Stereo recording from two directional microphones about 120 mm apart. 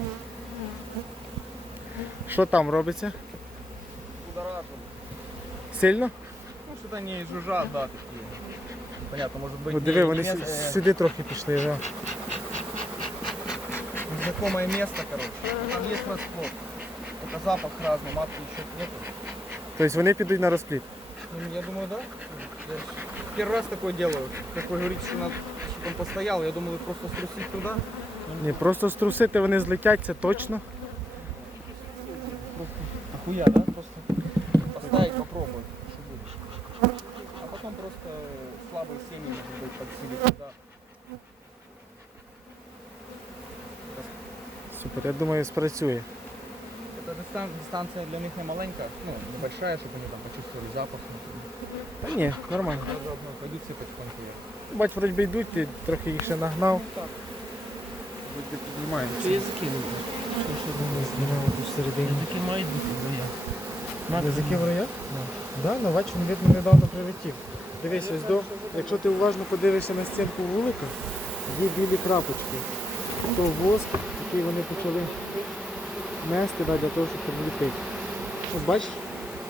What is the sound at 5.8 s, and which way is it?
Speech, 10° right (ahead or behind).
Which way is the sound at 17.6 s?
15° right (ahead or behind).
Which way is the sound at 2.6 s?
Centre (ahead or behind).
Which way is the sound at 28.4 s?
15° right (ahead or behind).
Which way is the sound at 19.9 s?
25° right (ahead or behind).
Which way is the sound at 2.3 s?
10° right (ahead or behind).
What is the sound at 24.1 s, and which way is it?
Bee, 20° right (ahead or behind).